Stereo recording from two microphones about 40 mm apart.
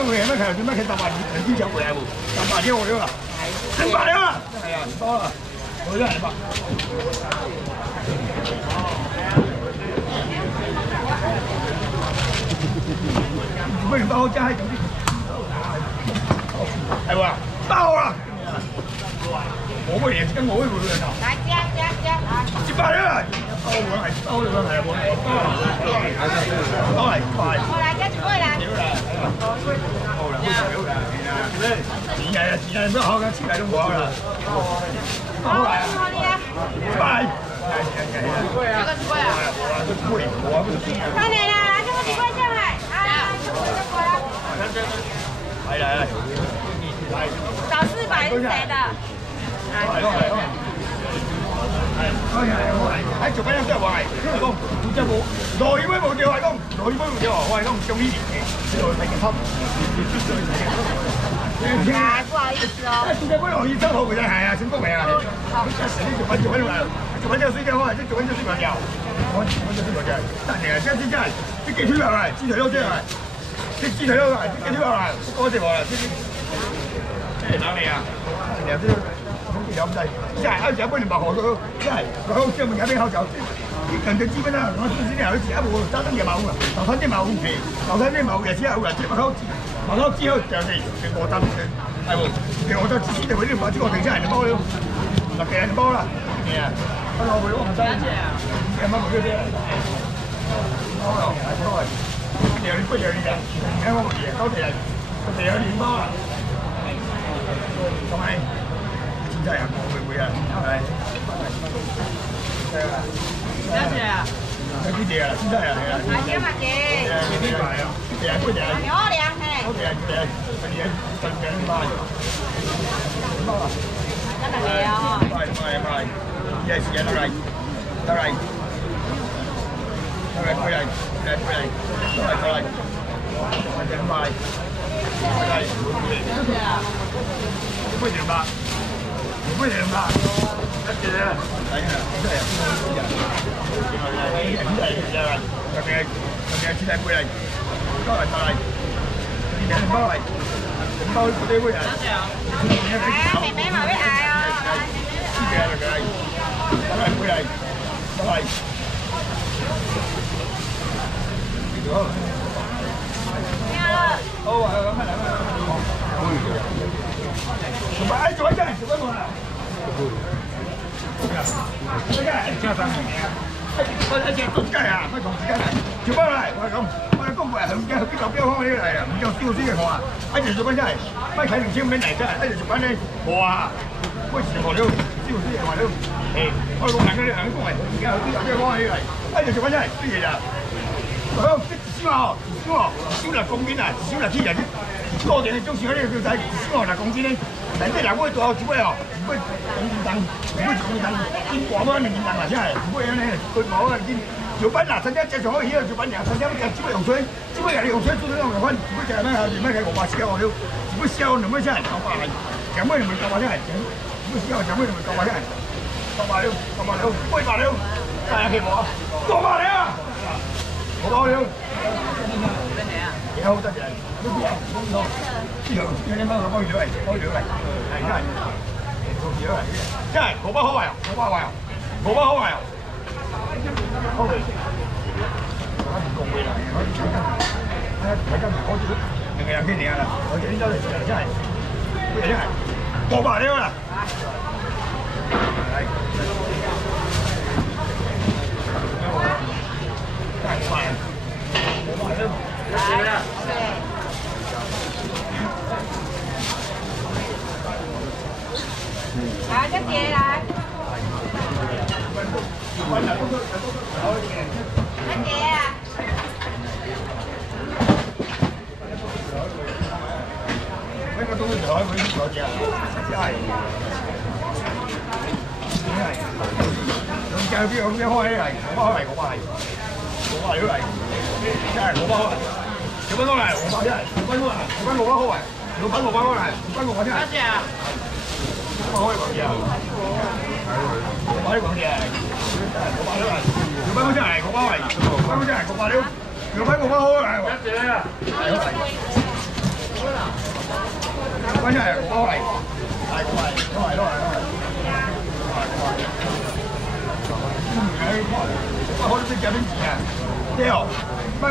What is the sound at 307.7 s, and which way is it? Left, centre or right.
Speech, centre.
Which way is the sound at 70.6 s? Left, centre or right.
Centre.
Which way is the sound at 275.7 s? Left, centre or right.
Centre.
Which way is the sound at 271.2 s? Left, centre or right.
Left.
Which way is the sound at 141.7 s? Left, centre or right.
Centre.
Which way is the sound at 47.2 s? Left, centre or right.
Centre.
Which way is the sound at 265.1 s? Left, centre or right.
Centre.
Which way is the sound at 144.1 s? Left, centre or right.
Left.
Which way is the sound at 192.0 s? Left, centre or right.
Left.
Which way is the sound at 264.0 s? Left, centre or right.
Centre.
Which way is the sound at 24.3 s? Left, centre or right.
Left.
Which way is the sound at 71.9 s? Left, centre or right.
Centre.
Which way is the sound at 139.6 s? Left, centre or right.
Centre.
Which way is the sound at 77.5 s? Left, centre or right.
Left.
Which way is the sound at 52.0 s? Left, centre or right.
Left.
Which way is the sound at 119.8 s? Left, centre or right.
Centre.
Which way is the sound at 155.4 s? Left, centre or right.
Left.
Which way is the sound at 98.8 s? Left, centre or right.
Left.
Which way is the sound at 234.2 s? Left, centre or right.
Centre.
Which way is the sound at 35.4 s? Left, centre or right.
Left.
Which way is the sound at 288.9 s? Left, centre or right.
Centre.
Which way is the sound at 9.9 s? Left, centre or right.
Left.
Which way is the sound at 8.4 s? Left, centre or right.
Centre.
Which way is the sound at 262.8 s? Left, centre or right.
Centre.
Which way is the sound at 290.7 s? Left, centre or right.
Centre.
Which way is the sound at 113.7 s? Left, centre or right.
Centre.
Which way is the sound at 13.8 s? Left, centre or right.
Centre.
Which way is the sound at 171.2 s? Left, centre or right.
Centre.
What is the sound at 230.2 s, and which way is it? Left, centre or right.
Speech, centre.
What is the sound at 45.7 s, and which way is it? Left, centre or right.
Speech, centre.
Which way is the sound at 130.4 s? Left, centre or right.
Centre.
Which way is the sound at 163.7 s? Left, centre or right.
Left.